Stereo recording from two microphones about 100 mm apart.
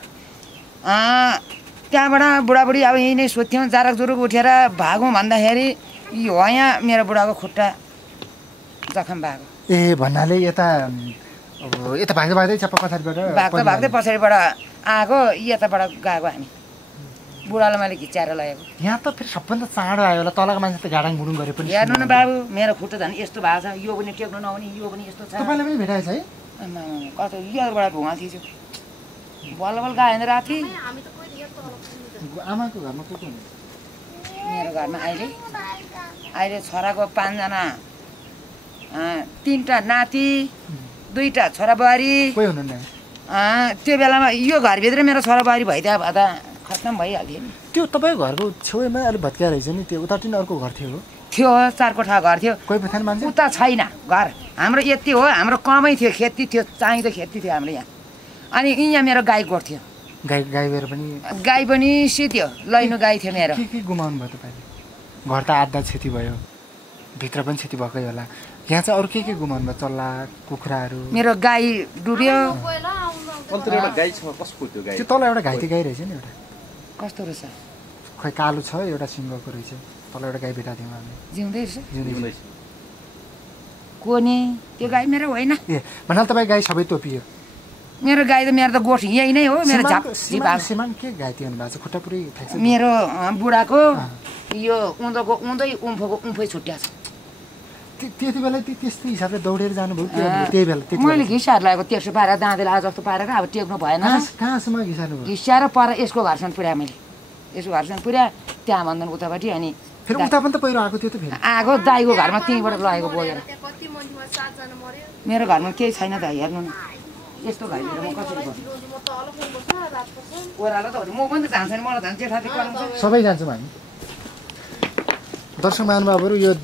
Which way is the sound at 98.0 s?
20° left (ahead or behind).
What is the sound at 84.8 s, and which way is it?
Speech, centre (ahead or behind).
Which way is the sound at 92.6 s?
Centre (ahead or behind).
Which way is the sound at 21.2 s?
10° left (ahead or behind).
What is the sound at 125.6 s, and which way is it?
Speech, 40° left (ahead or behind).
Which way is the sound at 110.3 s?
20° left (ahead or behind).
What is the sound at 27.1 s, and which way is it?
Speech, 5° right (ahead or behind).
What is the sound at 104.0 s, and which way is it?
Speech, 20° left (ahead or behind).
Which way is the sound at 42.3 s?
15° left (ahead or behind).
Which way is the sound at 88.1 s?
Centre (ahead or behind).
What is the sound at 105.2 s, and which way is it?
Speech, centre (ahead or behind).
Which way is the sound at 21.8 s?
5° right (ahead or behind).